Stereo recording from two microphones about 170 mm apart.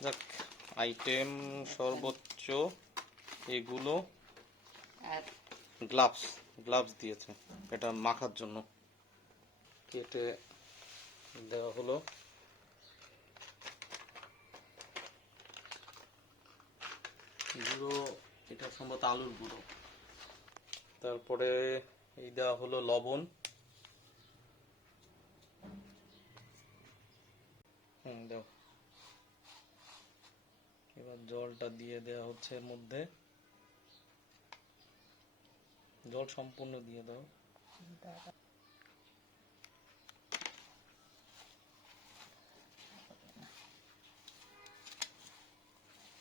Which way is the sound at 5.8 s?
10° left (ahead or behind).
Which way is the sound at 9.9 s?
20° left (ahead or behind).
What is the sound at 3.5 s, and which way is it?
Speech, 5° left (ahead or behind).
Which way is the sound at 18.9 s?
25° left (ahead or behind).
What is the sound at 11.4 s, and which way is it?
Speech, 25° left (ahead or behind).